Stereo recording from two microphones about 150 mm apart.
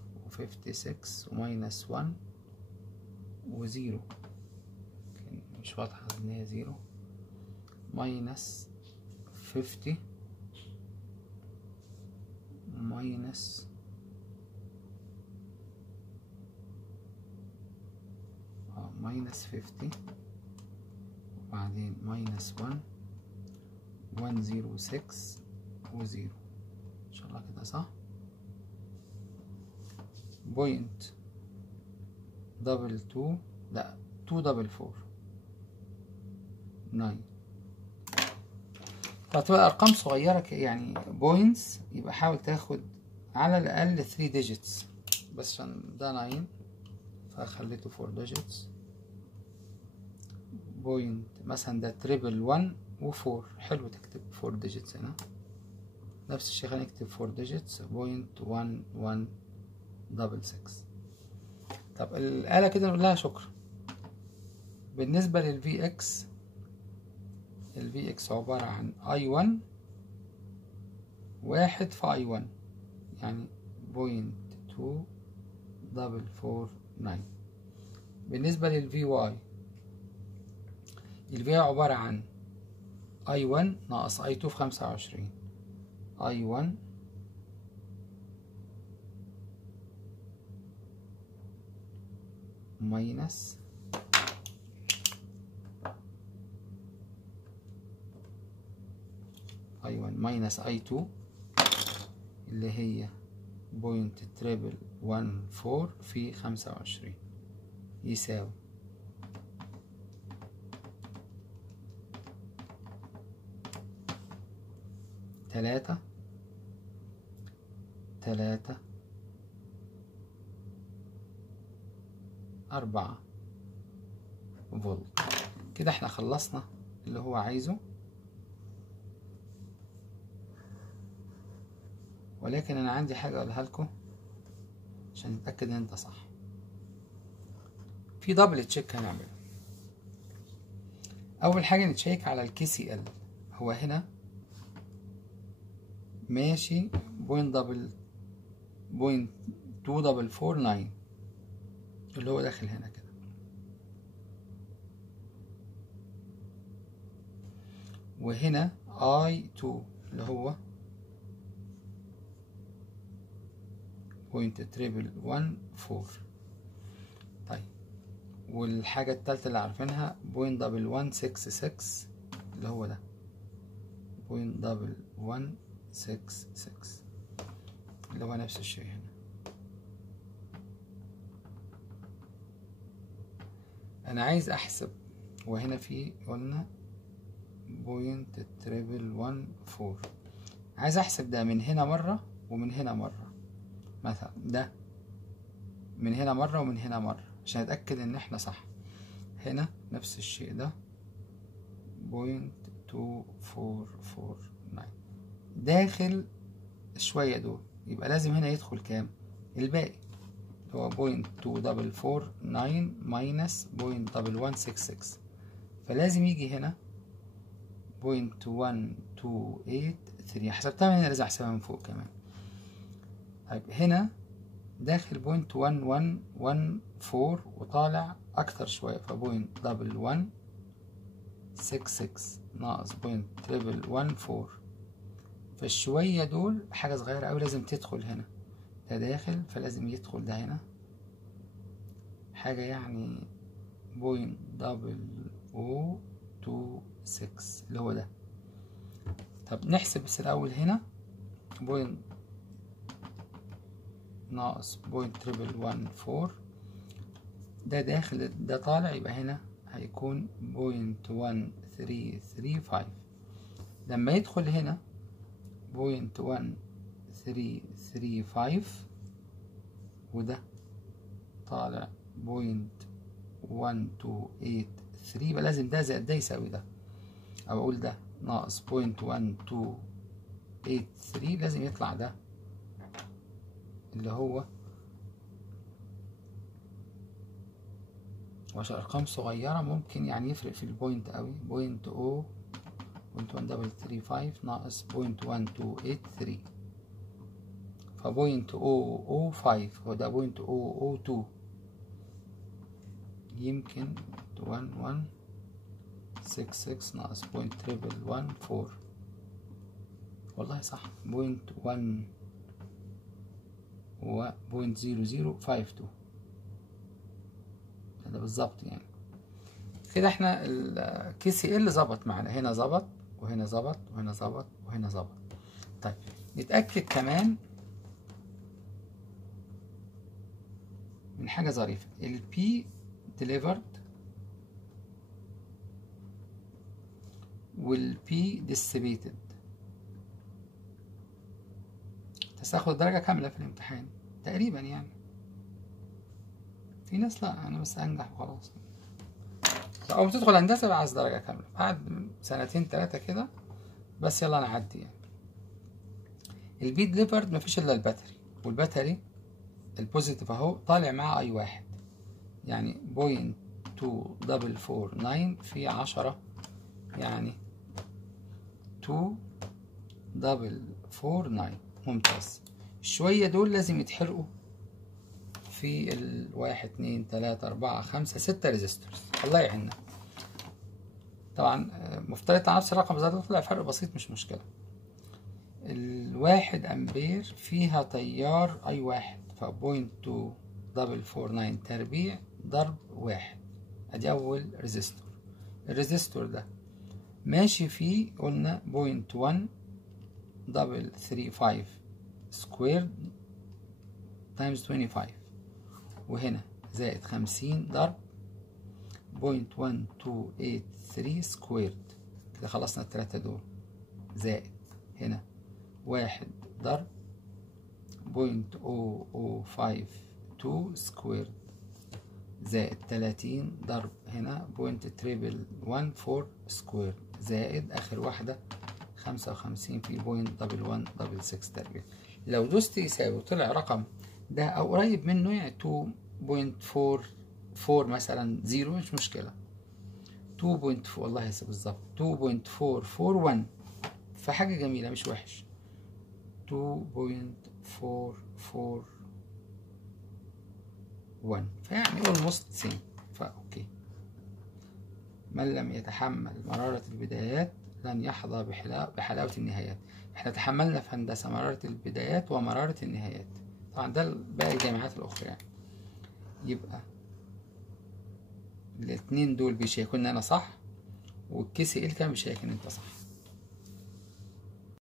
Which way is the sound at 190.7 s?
45° left (ahead or behind).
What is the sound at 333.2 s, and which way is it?
Speech, 50° left (ahead or behind).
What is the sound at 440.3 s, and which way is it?
Speech, 35° left (ahead or behind).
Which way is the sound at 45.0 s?
30° left (ahead or behind).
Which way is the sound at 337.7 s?
50° left (ahead or behind).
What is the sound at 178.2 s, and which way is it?
Speech, 50° left (ahead or behind).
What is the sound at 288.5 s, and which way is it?
Speech, 40° left (ahead or behind).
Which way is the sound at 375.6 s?
45° left (ahead or behind).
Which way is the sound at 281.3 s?
40° left (ahead or behind).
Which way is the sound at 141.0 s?
45° left (ahead or behind).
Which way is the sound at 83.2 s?
45° left (ahead or behind).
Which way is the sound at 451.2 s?
45° left (ahead or behind).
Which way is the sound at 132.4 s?
45° left (ahead or behind).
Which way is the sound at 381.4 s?
40° left (ahead or behind).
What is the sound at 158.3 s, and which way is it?
Speech, 45° left (ahead or behind).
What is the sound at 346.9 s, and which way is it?
Speech, 45° left (ahead or behind).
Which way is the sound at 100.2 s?
45° left (ahead or behind).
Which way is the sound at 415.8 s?
45° left (ahead or behind).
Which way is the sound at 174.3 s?
45° left (ahead or behind).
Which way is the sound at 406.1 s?
45° left (ahead or behind).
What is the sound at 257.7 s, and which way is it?
Speech, 45° left (ahead or behind).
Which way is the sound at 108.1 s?
40° left (ahead or behind).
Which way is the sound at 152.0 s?
45° left (ahead or behind).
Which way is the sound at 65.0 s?
45° left (ahead or behind).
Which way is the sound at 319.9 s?
45° left (ahead or behind).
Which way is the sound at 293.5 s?
35° left (ahead or behind).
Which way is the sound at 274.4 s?
45° left (ahead or behind).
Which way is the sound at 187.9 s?
45° left (ahead or behind).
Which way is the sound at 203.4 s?
50° left (ahead or behind).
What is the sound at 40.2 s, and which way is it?
Speech, 45° left (ahead or behind).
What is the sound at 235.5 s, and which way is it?
Speech, 40° left (ahead or behind).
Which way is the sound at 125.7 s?
40° left (ahead or behind).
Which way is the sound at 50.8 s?
35° left (ahead or behind).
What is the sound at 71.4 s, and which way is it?
Speech, 45° left (ahead or behind).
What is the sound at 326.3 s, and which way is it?
Speech, 45° left (ahead or behind).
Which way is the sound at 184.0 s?
45° left (ahead or behind).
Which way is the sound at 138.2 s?
50° left (ahead or behind).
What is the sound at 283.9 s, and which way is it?
Speech, 40° left (ahead or behind).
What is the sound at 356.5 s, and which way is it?
A man's voice, 45° left (ahead or behind).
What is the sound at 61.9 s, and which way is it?
Speech, 45° left (ahead or behind).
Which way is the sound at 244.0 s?
45° left (ahead or behind).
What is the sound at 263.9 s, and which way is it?
Speech, 40° left (ahead or behind).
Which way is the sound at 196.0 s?
50° left (ahead or behind).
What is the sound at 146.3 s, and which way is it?
Speech, 50° left (ahead or behind).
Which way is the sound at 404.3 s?
45° left (ahead or behind).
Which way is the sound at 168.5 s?
40° left (ahead or behind).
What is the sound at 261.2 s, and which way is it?
Speech, 45° left (ahead or behind).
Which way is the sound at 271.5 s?
45° left (ahead or behind).